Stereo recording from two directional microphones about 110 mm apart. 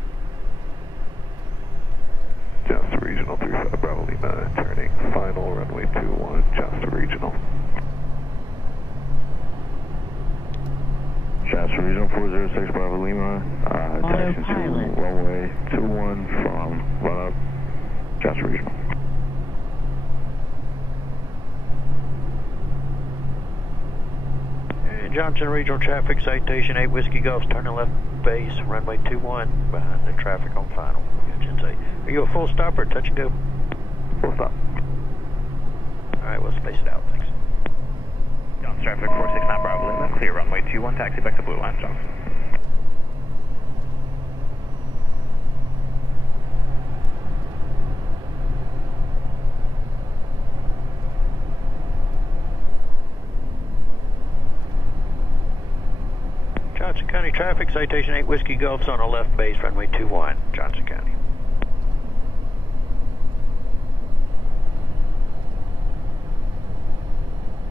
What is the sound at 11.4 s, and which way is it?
Speech, 15° left (ahead or behind).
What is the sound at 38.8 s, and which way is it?
Speech, 20° left (ahead or behind).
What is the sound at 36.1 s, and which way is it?
Speech, 20° left (ahead or behind).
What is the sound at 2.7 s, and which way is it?
Speech, 20° left (ahead or behind).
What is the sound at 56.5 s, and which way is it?
Speech, 15° left (ahead or behind).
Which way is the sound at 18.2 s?
20° left (ahead or behind).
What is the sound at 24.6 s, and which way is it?
Speech, 15° left (ahead or behind).